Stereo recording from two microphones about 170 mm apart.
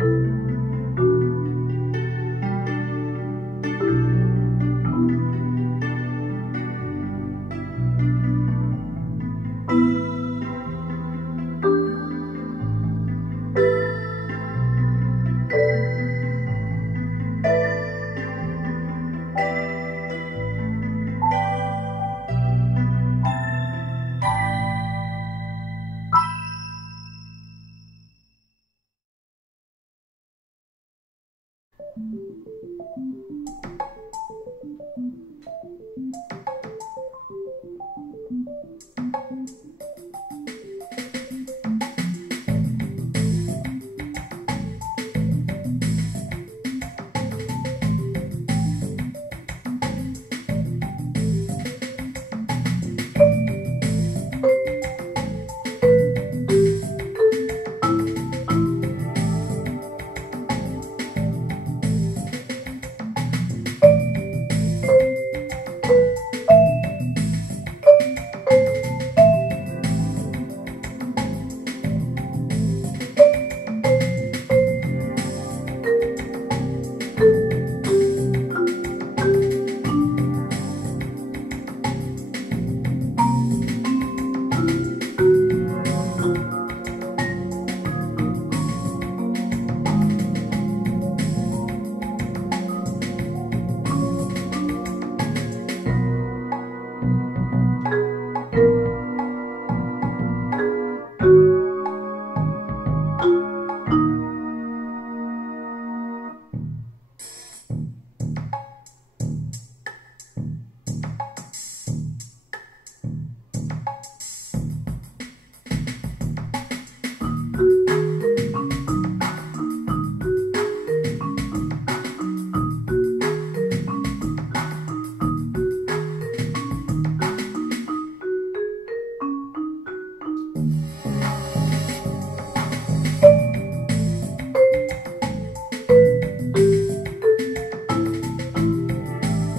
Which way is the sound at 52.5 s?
60° right (ahead or behind).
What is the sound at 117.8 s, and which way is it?
Music, 60° right (ahead or behind).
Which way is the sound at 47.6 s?
60° right (ahead or behind).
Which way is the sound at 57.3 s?
60° right (ahead or behind).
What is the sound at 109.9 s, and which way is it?
Music, 60° right (ahead or behind).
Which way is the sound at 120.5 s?
60° right (ahead or behind).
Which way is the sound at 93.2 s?
60° right (ahead or behind).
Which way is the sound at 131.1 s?
60° right (ahead or behind).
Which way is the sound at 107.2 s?
60° right (ahead or behind).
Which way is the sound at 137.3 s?
60° right (ahead or behind).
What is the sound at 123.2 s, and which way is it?
Music, 60° right (ahead or behind).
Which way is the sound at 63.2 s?
60° right (ahead or behind).